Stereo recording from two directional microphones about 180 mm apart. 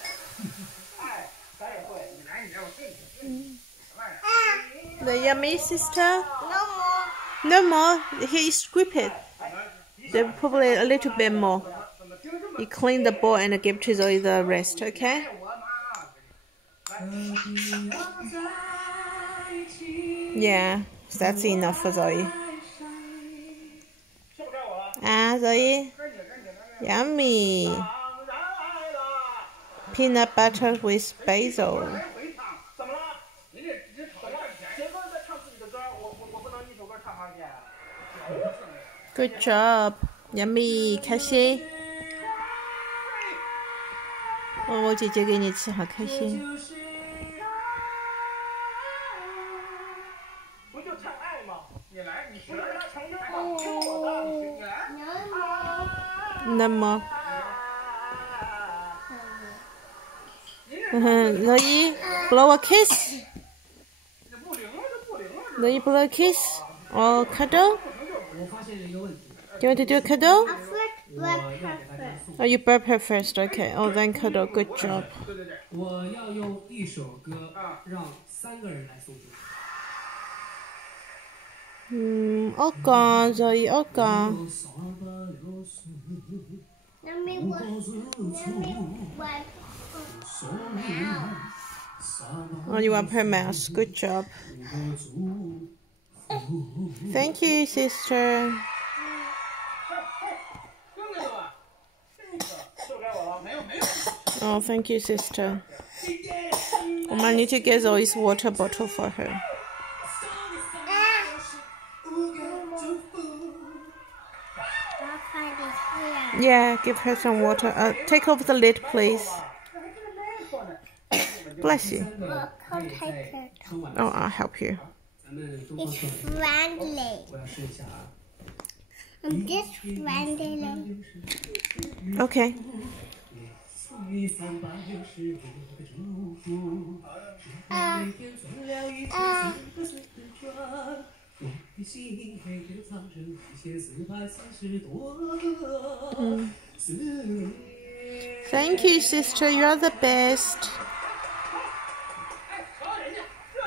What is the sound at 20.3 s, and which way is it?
Speech, 15° right (ahead or behind).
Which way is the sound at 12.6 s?
Centre (ahead or behind).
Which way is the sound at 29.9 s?
15° right (ahead or behind).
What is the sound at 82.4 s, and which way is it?
A woman's voice, 25° right (ahead or behind).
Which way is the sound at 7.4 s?
Centre (ahead or behind).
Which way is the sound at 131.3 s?
25° left (ahead or behind).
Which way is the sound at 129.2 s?
35° left (ahead or behind).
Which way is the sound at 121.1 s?
20° right (ahead or behind).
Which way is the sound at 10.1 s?
Centre (ahead or behind).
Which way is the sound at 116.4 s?
15° right (ahead or behind).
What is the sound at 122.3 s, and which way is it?
A child's voice, 15° left (ahead or behind).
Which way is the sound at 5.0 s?
15° right (ahead or behind).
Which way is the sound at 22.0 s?
10° right (ahead or behind).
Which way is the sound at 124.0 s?
20° right (ahead or behind).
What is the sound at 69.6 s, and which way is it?
A woman's voice, 30° right (ahead or behind).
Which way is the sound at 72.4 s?
25° right (ahead or behind).